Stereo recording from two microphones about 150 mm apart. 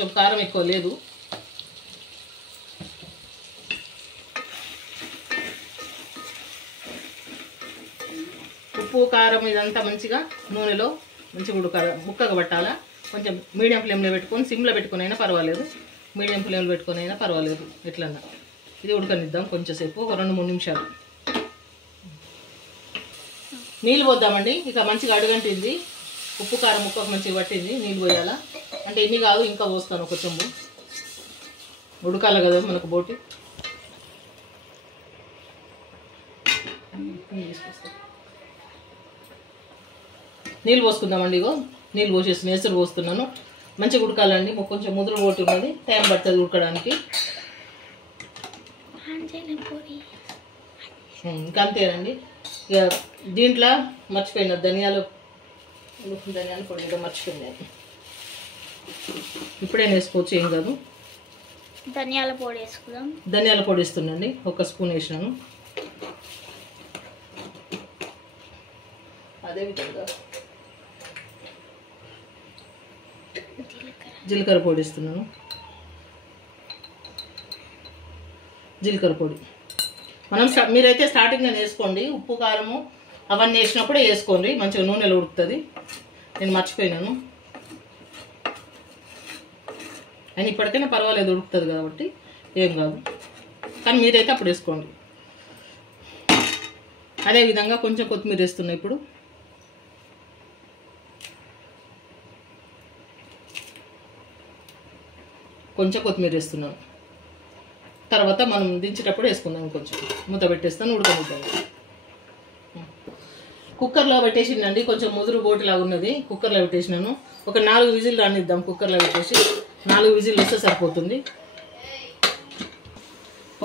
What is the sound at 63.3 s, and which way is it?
Speech, 70° left (ahead or behind).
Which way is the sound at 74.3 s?
85° left.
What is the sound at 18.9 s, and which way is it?
Speech, 65° left (ahead or behind).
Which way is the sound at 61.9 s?
Centre (ahead or behind).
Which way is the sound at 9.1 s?
70° left (ahead or behind).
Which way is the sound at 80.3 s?
70° left (ahead or behind).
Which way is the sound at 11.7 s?
70° left (ahead or behind).